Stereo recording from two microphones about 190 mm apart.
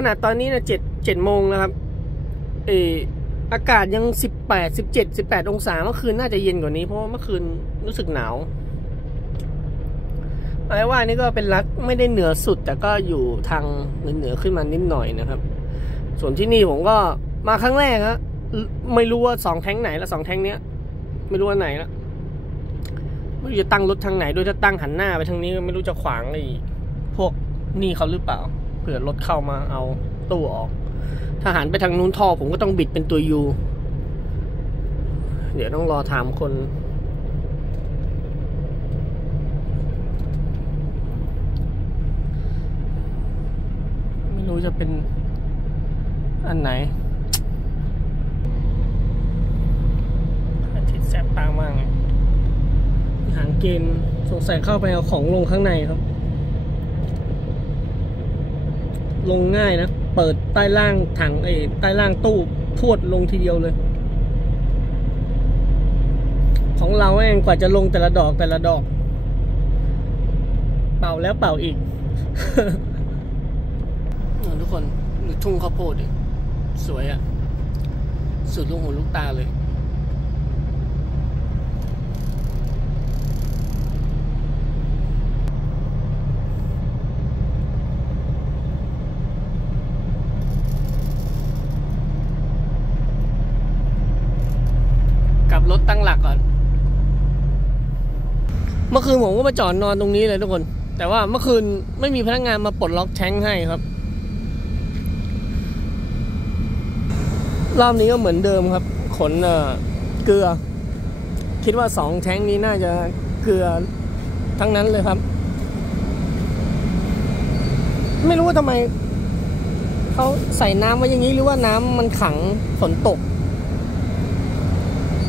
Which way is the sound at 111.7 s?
15° left (ahead or behind).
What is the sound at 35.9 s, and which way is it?
Speech, 15° left (ahead or behind).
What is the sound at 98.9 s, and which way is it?
Speech, centre (ahead or behind).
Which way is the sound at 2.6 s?
10° left (ahead or behind).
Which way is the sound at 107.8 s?
10° left (ahead or behind).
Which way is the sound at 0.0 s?
10° left (ahead or behind).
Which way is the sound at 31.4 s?
Centre (ahead or behind).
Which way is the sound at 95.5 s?
5° right (ahead or behind).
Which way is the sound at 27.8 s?
5° left (ahead or behind).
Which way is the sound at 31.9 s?
10° left (ahead or behind).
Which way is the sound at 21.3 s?
15° left (ahead or behind).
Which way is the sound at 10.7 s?
10° left (ahead or behind).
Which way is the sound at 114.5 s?
20° left (ahead or behind).